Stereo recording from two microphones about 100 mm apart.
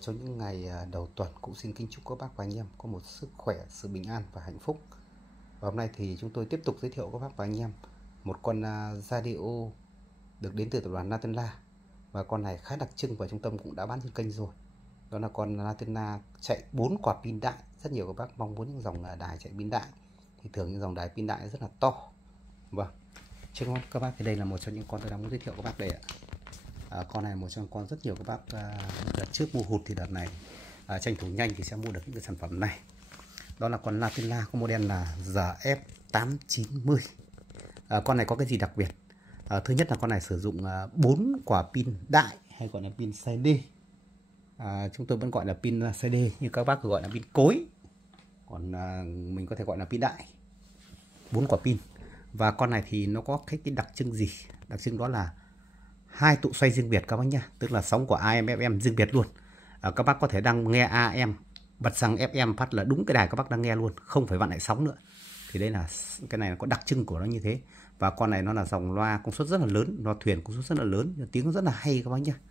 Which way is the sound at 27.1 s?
40° right (ahead or behind).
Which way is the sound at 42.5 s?
90° right.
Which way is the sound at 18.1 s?
5° right (ahead or behind).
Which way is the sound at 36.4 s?
35° right (ahead or behind).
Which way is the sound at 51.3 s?
30° right (ahead or behind).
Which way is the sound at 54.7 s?
30° right (ahead or behind).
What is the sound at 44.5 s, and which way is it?
Speech, 40° right (ahead or behind).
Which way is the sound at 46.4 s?
20° right (ahead or behind).